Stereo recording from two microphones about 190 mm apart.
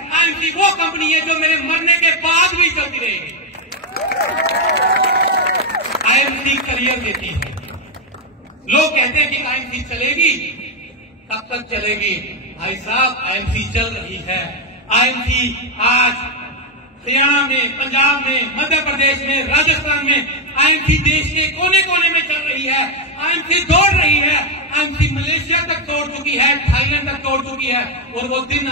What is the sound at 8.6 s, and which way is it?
A man's voice, 40° left (ahead or behind).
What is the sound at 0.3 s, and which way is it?
A man's voice, 40° left (ahead or behind).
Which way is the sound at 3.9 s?
55° left (ahead or behind).